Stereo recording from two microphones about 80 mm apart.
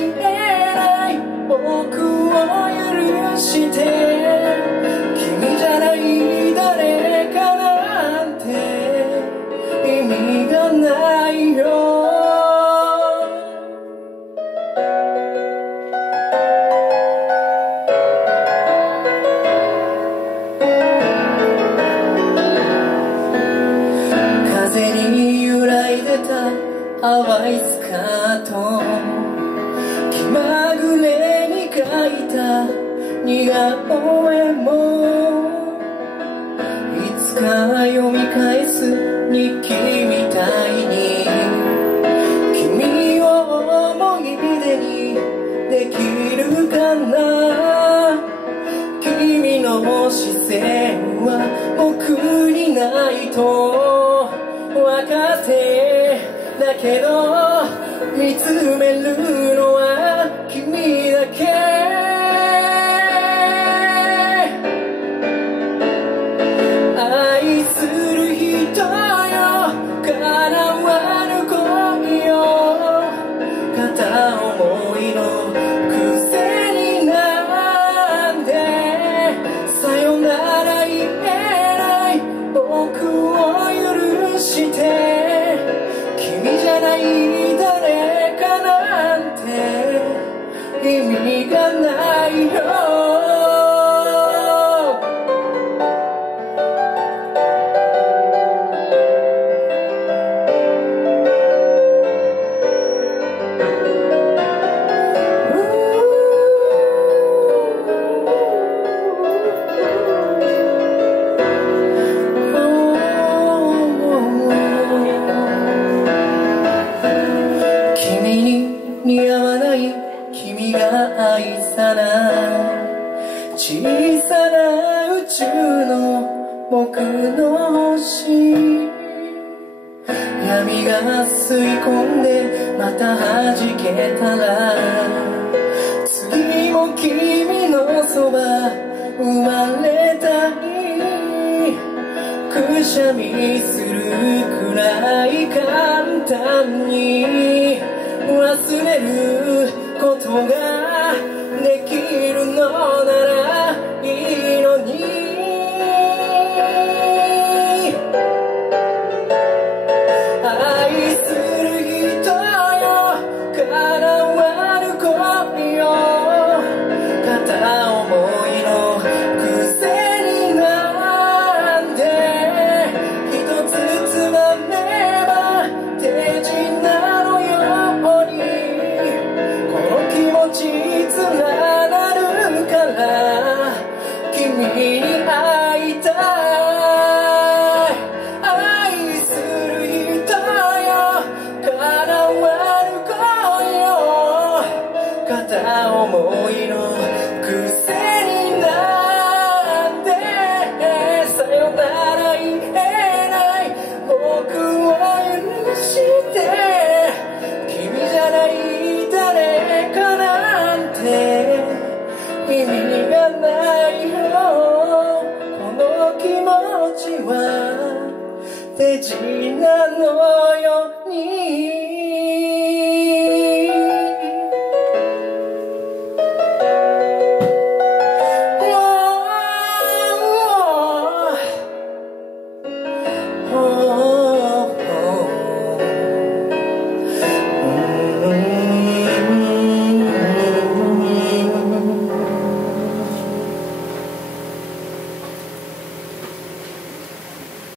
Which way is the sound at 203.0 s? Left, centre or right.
Right.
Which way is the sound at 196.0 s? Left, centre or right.
Centre.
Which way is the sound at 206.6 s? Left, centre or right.
Centre.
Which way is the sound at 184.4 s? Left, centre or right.
Right.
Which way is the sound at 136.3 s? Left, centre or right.
Right.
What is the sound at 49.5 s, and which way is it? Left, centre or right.
Music, right.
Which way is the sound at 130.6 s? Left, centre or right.
Centre.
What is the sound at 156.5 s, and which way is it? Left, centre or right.
Music, right.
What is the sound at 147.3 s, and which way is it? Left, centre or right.
Music, left.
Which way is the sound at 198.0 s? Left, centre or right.
Right.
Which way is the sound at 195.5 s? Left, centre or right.
Right.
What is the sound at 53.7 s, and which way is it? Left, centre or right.
Music, centre.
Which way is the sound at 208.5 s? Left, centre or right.
Centre.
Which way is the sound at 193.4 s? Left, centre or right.
Right.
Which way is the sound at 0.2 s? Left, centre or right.
Right.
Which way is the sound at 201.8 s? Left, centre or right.
Right.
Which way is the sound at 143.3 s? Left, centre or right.
Right.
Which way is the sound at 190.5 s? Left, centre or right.
Right.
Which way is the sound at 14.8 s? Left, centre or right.
Right.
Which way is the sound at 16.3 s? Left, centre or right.
Centre.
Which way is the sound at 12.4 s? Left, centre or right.
Centre.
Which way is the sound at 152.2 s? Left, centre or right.
Right.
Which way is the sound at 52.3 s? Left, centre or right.
Centre.